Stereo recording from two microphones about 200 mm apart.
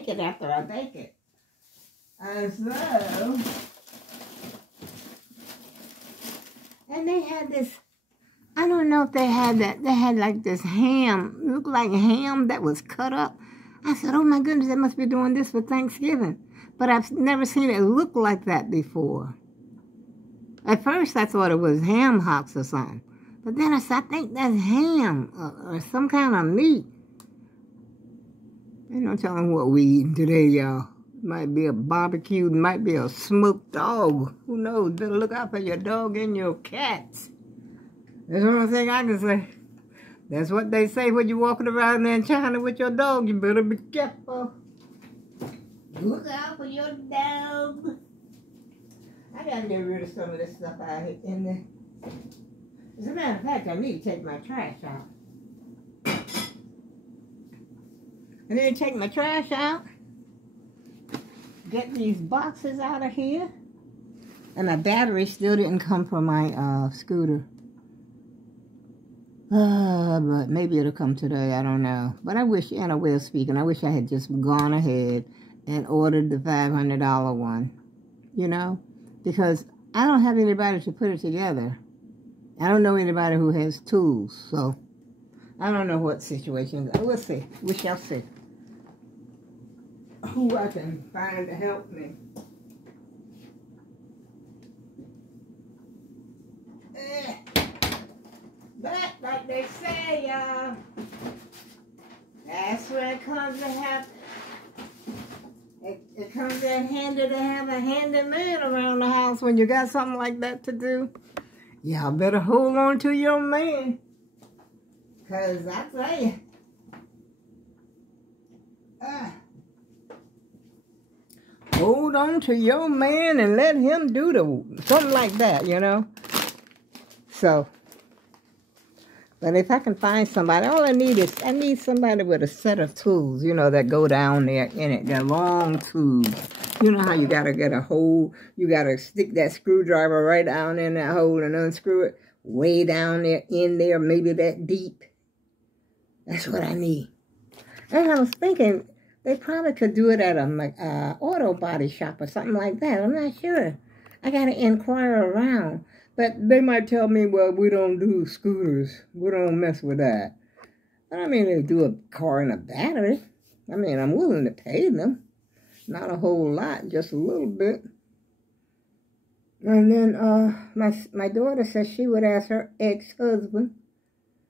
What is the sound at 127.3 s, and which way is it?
Speech, 30° right (ahead or behind).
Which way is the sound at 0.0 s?
25° left (ahead or behind).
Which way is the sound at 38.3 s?
20° right (ahead or behind).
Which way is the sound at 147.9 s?
15° right (ahead or behind).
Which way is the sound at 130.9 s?
25° right (ahead or behind).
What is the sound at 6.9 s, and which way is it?
A child's voice, 45° left (ahead or behind).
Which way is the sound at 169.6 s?
10° left (ahead or behind).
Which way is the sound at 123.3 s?
Centre (ahead or behind).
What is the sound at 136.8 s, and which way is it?
Speech, 30° left (ahead or behind).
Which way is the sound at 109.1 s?
30° left (ahead or behind).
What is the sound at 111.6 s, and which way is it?
Speech, 15° left (ahead or behind).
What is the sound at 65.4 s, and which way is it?
Speech, 25° right (ahead or behind).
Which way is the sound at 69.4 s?
20° right (ahead or behind).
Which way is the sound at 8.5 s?
10° left (ahead or behind).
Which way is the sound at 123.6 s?
15° right (ahead or behind).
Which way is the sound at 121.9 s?
25° left (ahead or behind).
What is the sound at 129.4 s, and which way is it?
Speech, 20° right (ahead or behind).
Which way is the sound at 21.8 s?
Centre (ahead or behind).